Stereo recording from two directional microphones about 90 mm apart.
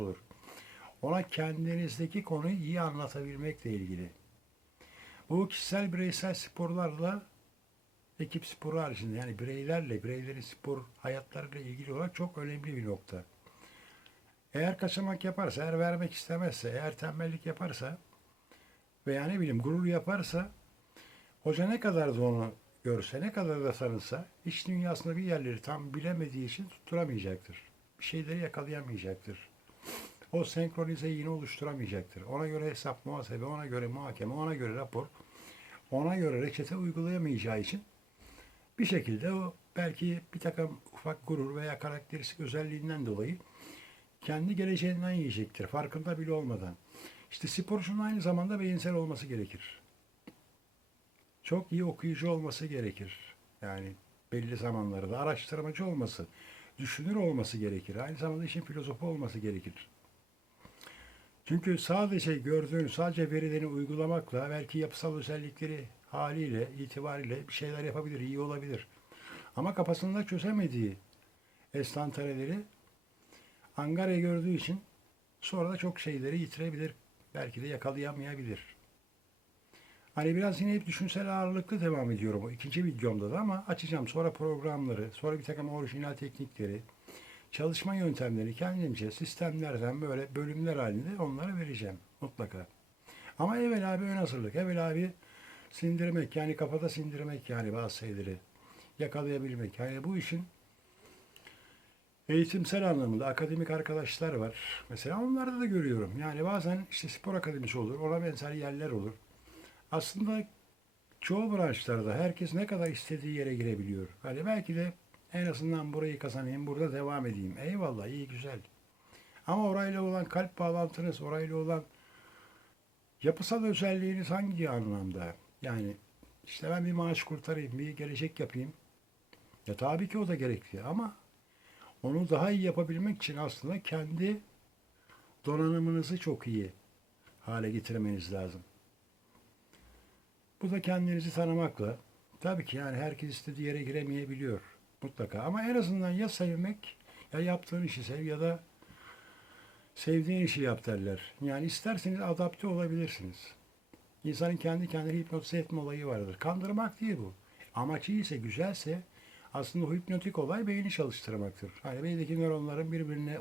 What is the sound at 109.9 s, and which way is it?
Speech, 45° right (ahead or behind).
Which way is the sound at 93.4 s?
35° right (ahead or behind).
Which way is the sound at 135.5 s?
35° right (ahead or behind).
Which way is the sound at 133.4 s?
45° right (ahead or behind).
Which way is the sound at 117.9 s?
40° right (ahead or behind).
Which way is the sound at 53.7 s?
35° right (ahead or behind).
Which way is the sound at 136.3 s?
35° right (ahead or behind).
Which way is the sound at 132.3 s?
45° right (ahead or behind).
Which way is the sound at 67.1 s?
30° right (ahead or behind).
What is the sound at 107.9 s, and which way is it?
A man's voice, 25° right (ahead or behind).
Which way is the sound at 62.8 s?
45° right (ahead or behind).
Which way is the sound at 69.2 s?
35° right (ahead or behind).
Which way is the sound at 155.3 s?
45° right (ahead or behind).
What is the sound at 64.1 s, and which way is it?
Speech, 25° right (ahead or behind).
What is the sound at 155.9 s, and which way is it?
A man's voice, 25° right (ahead or behind).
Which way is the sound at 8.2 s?
40° right (ahead or behind).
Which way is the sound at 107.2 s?
35° right (ahead or behind).